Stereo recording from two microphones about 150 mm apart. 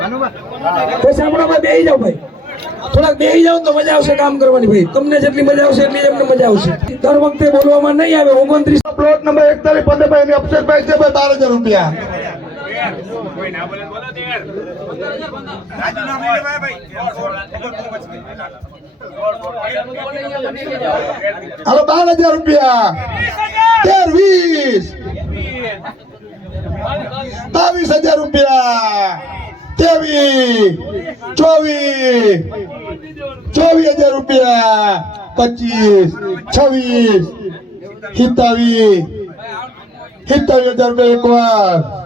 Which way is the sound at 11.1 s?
30° right (ahead or behind).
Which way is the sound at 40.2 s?
40° right (ahead or behind).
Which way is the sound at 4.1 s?
90° right.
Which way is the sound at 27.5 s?
50° right (ahead or behind).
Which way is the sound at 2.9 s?
45° right (ahead or behind).